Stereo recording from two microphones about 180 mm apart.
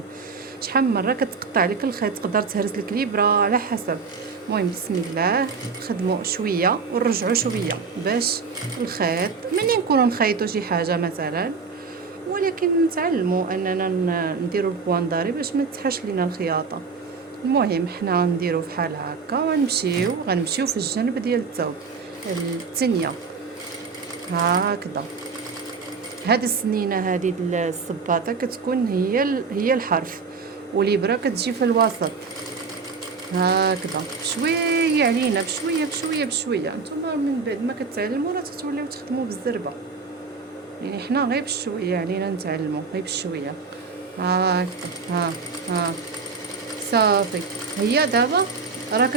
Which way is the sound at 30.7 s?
65° right (ahead or behind).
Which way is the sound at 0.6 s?
60° right (ahead or behind).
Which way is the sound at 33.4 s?
65° right (ahead or behind).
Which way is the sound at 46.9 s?
60° right (ahead or behind).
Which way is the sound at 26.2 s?
60° right (ahead or behind).